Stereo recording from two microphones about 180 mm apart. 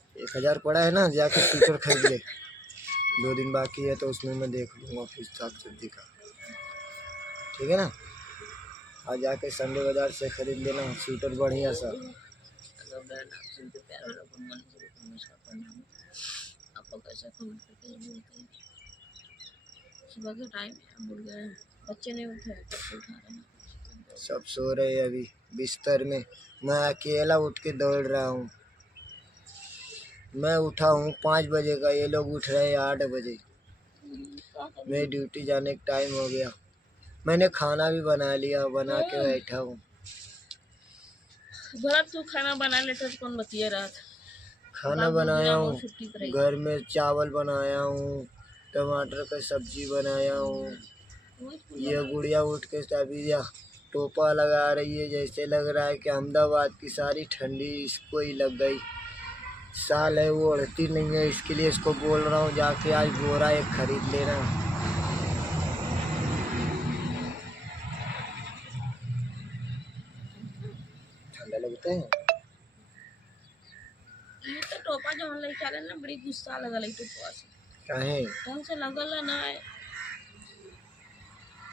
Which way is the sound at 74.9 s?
5° left (ahead or behind).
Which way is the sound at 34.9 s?
10° right (ahead or behind).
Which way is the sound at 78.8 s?
5° left (ahead or behind).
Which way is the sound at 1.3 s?
10° left (ahead or behind).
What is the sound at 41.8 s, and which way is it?
Speech, centre (ahead or behind).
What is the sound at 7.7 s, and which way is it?
Speech, 15° right (ahead or behind).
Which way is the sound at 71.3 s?
5° right (ahead or behind).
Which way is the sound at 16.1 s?
5° left (ahead or behind).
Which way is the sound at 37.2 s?
10° right (ahead or behind).